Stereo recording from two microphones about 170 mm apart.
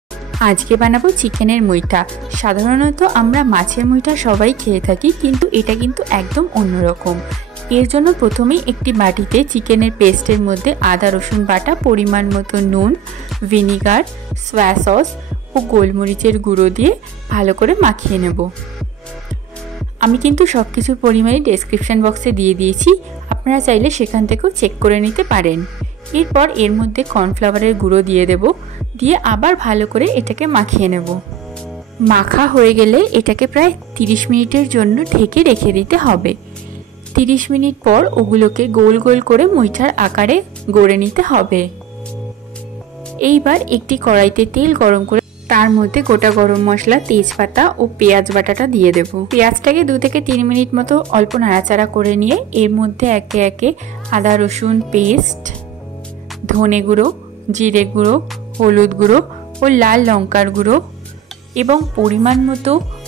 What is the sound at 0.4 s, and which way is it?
Speech, 55° right (ahead or behind).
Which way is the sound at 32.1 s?
60° right (ahead or behind).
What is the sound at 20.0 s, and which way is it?
Speech, 45° right (ahead or behind).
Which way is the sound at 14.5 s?
50° right (ahead or behind).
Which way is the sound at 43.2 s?
50° right (ahead or behind).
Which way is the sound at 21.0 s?
40° right (ahead or behind).